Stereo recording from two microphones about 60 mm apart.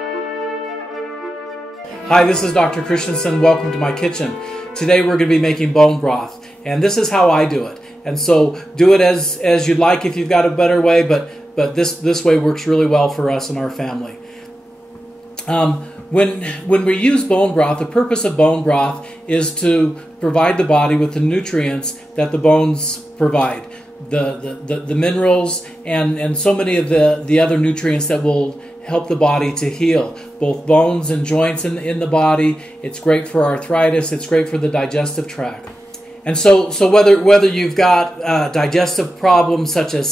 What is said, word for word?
Hi, this is Doctor Christensen. Welcome to my kitchen. Today we're going to be making bone broth, and this is how I do it. And so do it as as you'd like if you've got a better way, but but this this way works really well for us and our family. Um, when when we use bone broth, the purpose of bone broth is to provide the body with the nutrients that the bones provide. The, the, the, the minerals and, and so many of the, the other nutrients that will help the body to heal, both bones and joints in, in the body. It's great for arthritis. It's great for the digestive tract. And so, so whether, whether you've got uh, digestive problems such as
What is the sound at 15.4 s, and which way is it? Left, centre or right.
Speech, centre.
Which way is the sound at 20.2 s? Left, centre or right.
Centre.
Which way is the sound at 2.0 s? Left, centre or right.
Centre.